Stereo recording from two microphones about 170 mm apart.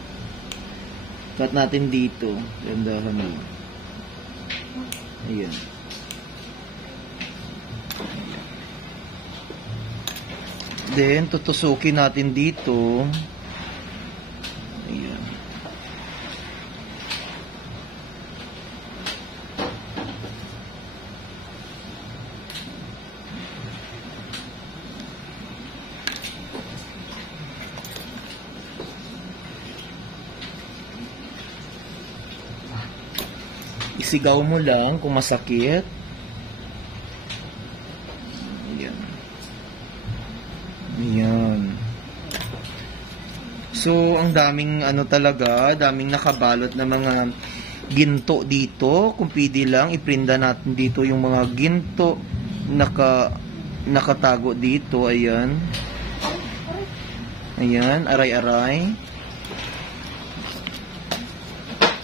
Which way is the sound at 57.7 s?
70° right (ahead or behind).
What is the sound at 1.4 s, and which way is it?
Speech, 60° right (ahead or behind).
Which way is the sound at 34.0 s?
75° right (ahead or behind).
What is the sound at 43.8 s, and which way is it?
Speech, 70° right (ahead or behind).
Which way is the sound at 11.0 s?
65° right (ahead or behind).